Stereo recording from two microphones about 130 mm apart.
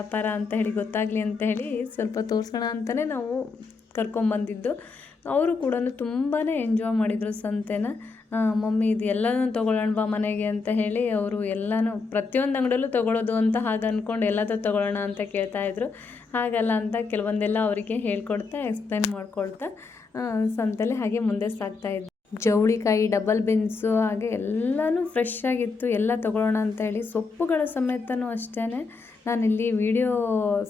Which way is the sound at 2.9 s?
20° left (ahead or behind).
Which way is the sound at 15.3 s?
15° left (ahead or behind).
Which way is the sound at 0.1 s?
15° left (ahead or behind).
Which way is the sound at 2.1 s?
30° left (ahead or behind).